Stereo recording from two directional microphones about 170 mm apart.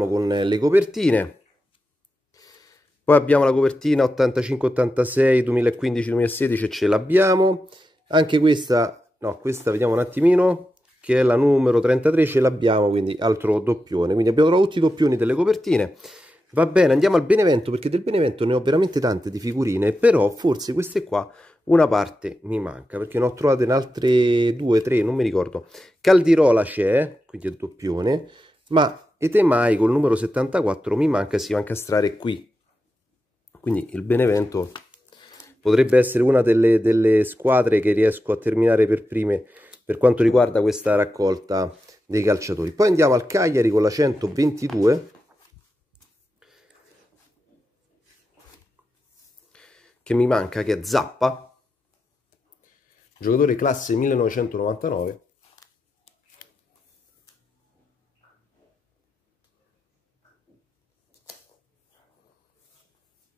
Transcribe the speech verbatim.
con le copertine. Poi abbiamo la copertina ottantacinque ottantasei duemilaquindici duemilasedici e ce l'abbiamo. Anche questa, no, questa vediamo un attimino, che è la numero trentatré, ce l'abbiamo, quindi altro doppione. Quindi abbiamo trovato tutti i doppioni delle copertine. Va bene, andiamo al Benevento, perché del Benevento ne ho veramente tante di figurine, però forse queste qua una parte mi manca, perché ne ho trovate in altre due, tre, non mi ricordo. Caldirola c'è, quindi è doppione, ma Etemai col numero settantaquattro mi manca, si va a incastrare qui. Quindi il Benevento potrebbe essere una delle, delle squadre che riesco a terminare per prime per quanto riguarda questa raccolta dei calciatori. Poi andiamo al Cagliari con la centoventidue, che mi manca, che è Zappa, giocatore classe millenovecentonovantanove.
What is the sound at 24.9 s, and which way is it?
Speech, 5° right (ahead or behind).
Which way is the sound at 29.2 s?
10° right (ahead or behind).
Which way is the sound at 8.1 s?
30° right (ahead or behind).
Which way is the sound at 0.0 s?
20° right (ahead or behind).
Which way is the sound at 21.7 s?
5° left (ahead or behind).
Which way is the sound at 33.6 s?
10° left (ahead or behind).